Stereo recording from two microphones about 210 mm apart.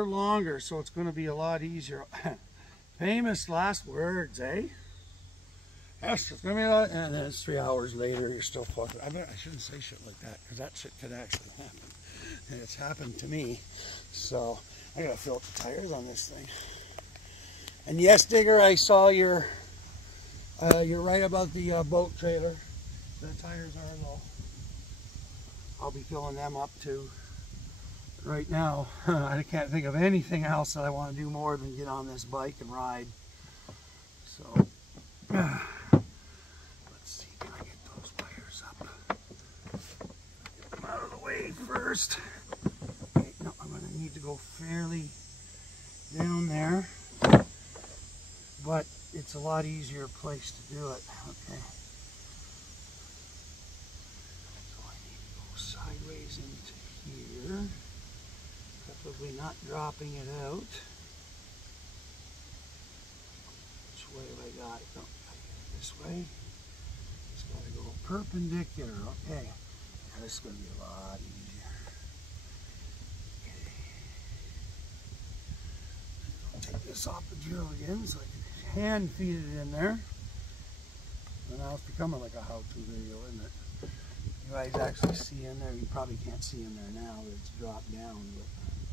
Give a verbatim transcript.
longer, so it's going to be a lot easier. Famous last words, eh? Yes, it's going to be a lot, and then it's three hours later, you're still fucking. I, I shouldn't say shit like that, because that shit could actually happen. And it's happened to me. So, I gotta fill up the tires on this thing. And yes, Digger, I saw your, uh, you're right about the uh, boat trailer. The tires are low. I'll be filling them up too. Right now, I can't think of anything else that I want to do more than get on this bike and ride. So, uh, let's see, can I get those wires up? Get them out of the way first. Okay, no, I'm going to need to go fairly down there, but it's a lot easier place to do it. Okay. So I need to go sideways into here. Preferably not dropping it out. Which way have I got it? No, I got it this way. It's got to go perpendicular. Okay. Now this is going to be a lot easier. Okay. I'll take this off the drill again so I can hand feed it in there. And now it's becoming like a how-to video, isn't it? You guys actually see in there. You probably can't see in there now that it's dropped down. But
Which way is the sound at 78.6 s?
10° right (ahead or behind).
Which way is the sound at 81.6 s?
10° right (ahead or behind).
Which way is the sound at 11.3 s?
25° left (ahead or behind).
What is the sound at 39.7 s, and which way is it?
Power windows, 5° right (ahead or behind).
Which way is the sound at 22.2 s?
30° left (ahead or behind).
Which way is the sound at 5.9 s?
10° left (ahead or behind).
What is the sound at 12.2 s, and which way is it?
Speech, 55° left (ahead or behind).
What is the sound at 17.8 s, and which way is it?
Speech, 30° left (ahead or behind).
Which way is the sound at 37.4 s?
5° right (ahead or behind).